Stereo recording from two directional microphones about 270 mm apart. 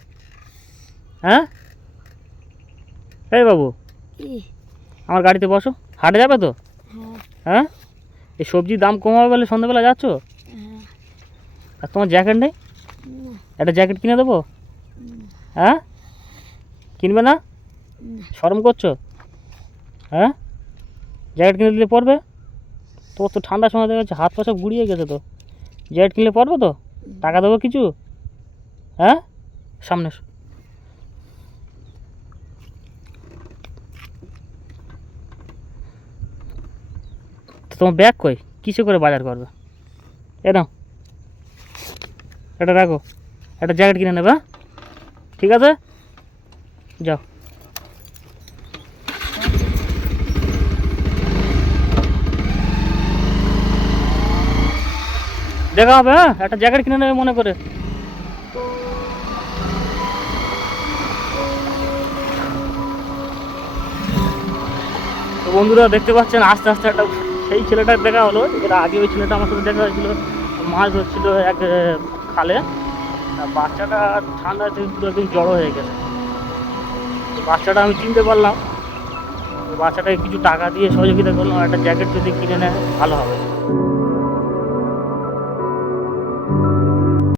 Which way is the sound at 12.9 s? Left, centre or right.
Centre.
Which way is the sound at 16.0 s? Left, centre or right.
Centre.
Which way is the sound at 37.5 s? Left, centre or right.
Centre.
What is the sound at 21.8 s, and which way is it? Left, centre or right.
Speech, centre.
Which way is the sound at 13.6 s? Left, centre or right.
Centre.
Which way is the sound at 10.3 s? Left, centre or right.
Centre.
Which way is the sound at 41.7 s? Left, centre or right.
Centre.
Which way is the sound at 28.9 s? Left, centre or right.
Centre.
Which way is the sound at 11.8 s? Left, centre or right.
Centre.